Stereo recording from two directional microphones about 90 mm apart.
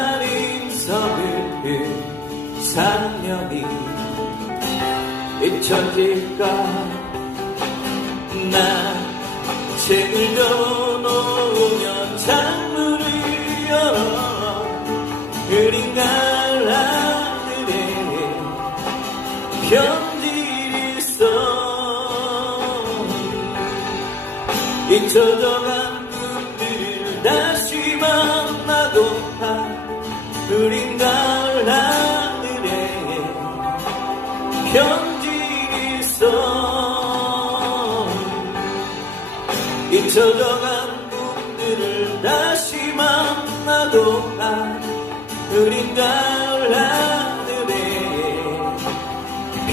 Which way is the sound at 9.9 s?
25° left (ahead or behind).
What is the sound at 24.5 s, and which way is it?
Music, 25° left (ahead or behind).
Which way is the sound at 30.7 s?
25° left (ahead or behind).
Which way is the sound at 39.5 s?
25° left (ahead or behind).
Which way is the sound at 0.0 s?
25° left (ahead or behind).